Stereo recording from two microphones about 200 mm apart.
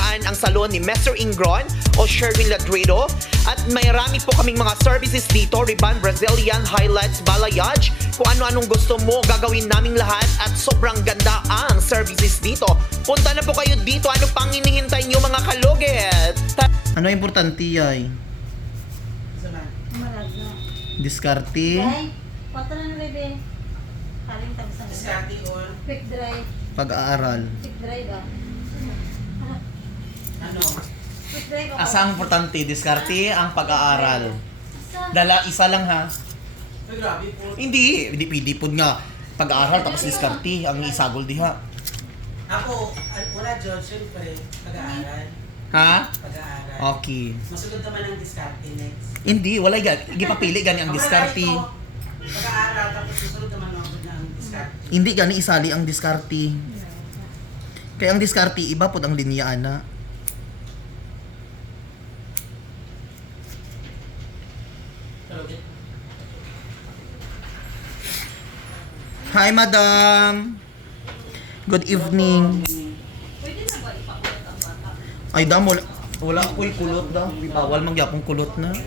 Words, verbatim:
Saan ang salon ni Mister Ingron o Sherwin Ladrido. At mayroon po kaming mga services dito, Riban, Brazilian, highlights, balayage. Kung ano-anong gusto mo, gagawin naming lahat at sobrang ganda ang services dito. Punta na po kayo dito. Ano pang hinihintay nyo mga kalugit? Ano importante ay? Diskarte. Pata na bebe. Kaling tabisan. Diskarte on. Quick drive. Pag-aaral. Quick drive ba? Ano? Quick drive. Asang importante, diskarte ang pag-aaral. Dala isa lang ha. Grabe po. Hindi, hindi pwede po nga pag-aaral tapos diskarte ang isagol diha. Ako, wala George, syempre, pag-aaral. Ha? Pag-aaral. Okay. Masugod naman ang diskarte next. Hindi, wala yan. Gipapili gani ang diskarte. Pag-aaral tapos susunod naman ang diskarte. Hindi gani isali ang diskarte. Kaya ang diskarte iba pod ang linya ana. Hi, madam. Good evening. Pwede na ba ipakulot ang bata? Ay, dam, wala, wala ako'y kulot daw. Bawal magyapong kulot na.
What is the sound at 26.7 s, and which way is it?
Speech, 65° left (ahead or behind).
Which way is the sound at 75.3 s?
65° left (ahead or behind).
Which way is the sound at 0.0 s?
Centre (ahead or behind).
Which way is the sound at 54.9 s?
65° left (ahead or behind).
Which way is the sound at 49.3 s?
45° left (ahead or behind).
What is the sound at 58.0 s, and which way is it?
A woman's voice, 65° left (ahead or behind).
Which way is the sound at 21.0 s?
60° left (ahead or behind).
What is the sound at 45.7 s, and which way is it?
Speech, 45° left (ahead or behind).